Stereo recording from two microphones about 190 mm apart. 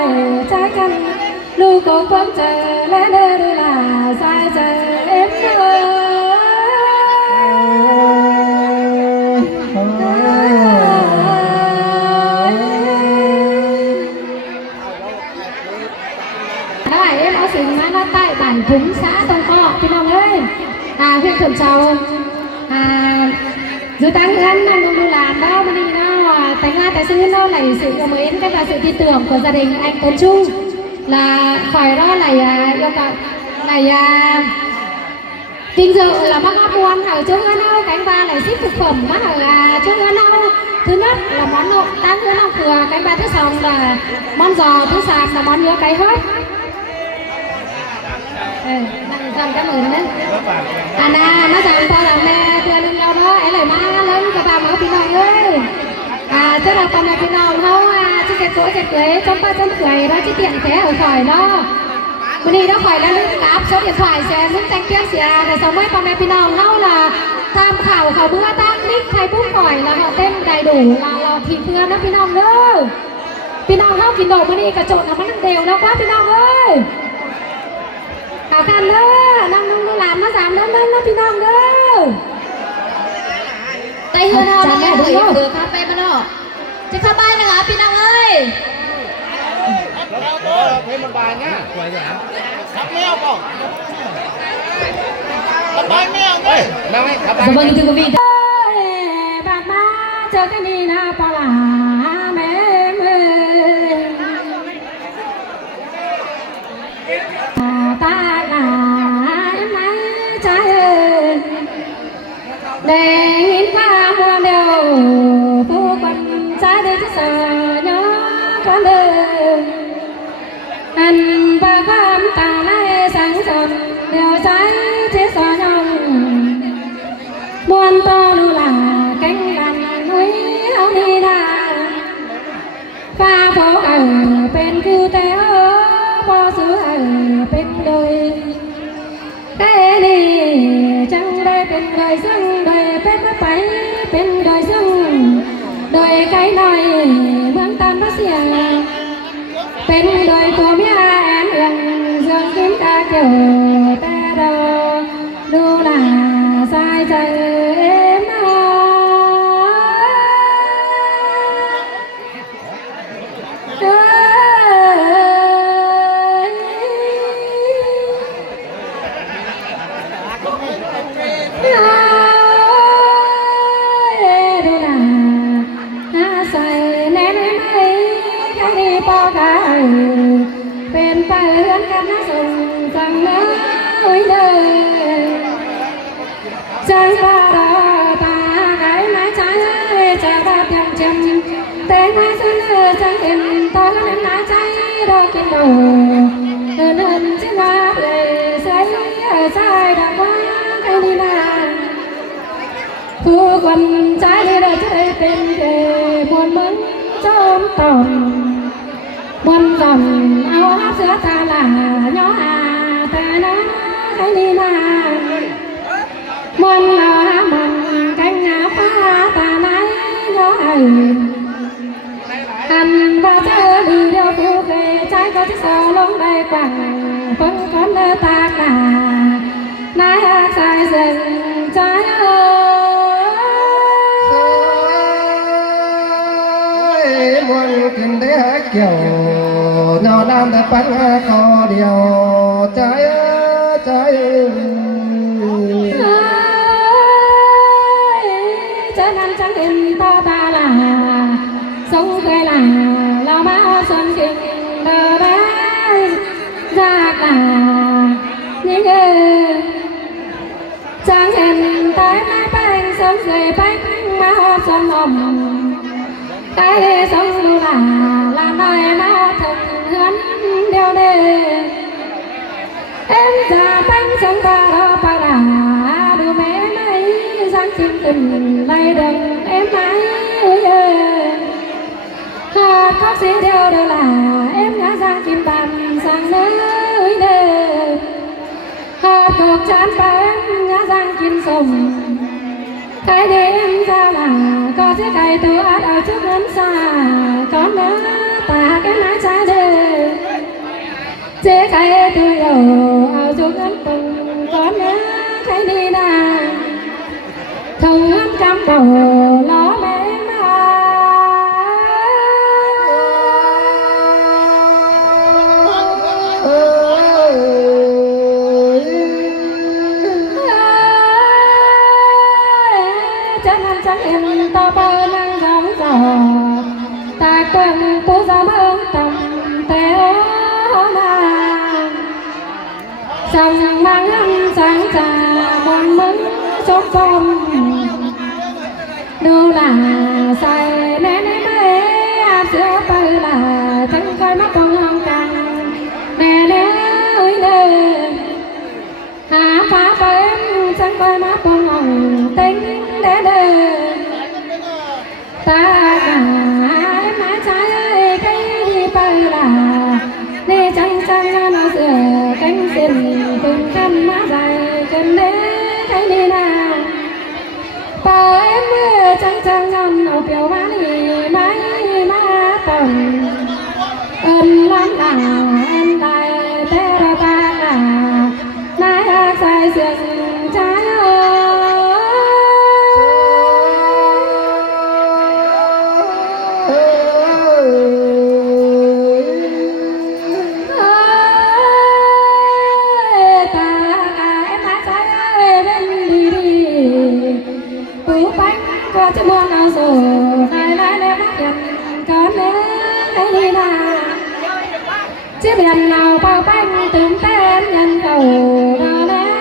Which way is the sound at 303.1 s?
50° left (ahead or behind).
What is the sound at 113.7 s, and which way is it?
Music, 50° left (ahead or behind).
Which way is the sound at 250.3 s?
50° left (ahead or behind).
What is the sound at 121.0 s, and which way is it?
Music, 50° left (ahead or behind).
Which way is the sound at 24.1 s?
45° left (ahead or behind).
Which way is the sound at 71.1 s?
45° left (ahead or behind).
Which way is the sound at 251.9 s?
50° left (ahead or behind).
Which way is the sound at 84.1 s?
45° left (ahead or behind).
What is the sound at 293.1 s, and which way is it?
Music, 50° left (ahead or behind).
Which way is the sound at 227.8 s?
50° left (ahead or behind).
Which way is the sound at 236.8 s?
50° left (ahead or behind).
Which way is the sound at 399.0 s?
50° left (ahead or behind).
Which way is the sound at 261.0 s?
50° left (ahead or behind).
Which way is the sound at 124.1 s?
50° left (ahead or behind).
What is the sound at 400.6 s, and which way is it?
Music, 50° left (ahead or behind).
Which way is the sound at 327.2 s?
50° left (ahead or behind).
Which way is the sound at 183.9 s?
50° left (ahead or behind).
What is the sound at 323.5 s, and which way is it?
Child singing, 50° left (ahead or behind).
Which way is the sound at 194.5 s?
50° left (ahead or behind).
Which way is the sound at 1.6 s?
45° left (ahead or behind).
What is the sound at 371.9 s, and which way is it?
Carnatic music, 50° left (ahead or behind).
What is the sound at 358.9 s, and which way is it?
Music, 50° left (ahead or behind).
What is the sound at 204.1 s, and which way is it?
A woman's voice, 50° left (ahead or behind).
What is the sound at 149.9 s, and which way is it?
Carnatic music, 50° left (ahead or behind).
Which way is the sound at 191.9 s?
50° left (ahead or behind).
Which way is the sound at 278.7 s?
50° left (ahead or behind).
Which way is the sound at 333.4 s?
50° left (ahead or behind).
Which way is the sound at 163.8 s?
50° left (ahead or behind).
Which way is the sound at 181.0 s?
50° left (ahead or behind).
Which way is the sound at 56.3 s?
45° left (ahead or behind).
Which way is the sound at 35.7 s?
45° left (ahead or behind).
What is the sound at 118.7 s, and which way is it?
Music, 50° left (ahead or behind).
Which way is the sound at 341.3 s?
50° left (ahead or behind).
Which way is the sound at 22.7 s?
45° left (ahead or behind).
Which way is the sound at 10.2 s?
45° left (ahead or behind).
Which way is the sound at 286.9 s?
50° left (ahead or behind).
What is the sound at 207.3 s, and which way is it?
Speech, 50° left (ahead or behind).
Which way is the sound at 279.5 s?
50° left (ahead or behind).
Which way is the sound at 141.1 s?
50° left (ahead or behind).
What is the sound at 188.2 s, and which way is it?
Carnatic music, 50° left (ahead or behind).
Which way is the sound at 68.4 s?
45° left (ahead or behind).